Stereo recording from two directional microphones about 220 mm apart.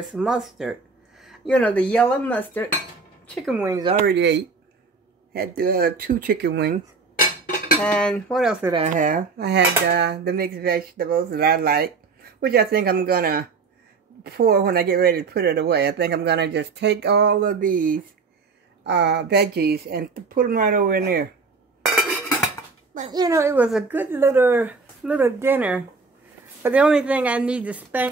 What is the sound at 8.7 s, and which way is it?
Speech, 35° right (ahead or behind).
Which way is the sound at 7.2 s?
40° left (ahead or behind).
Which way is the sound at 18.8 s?
50° right (ahead or behind).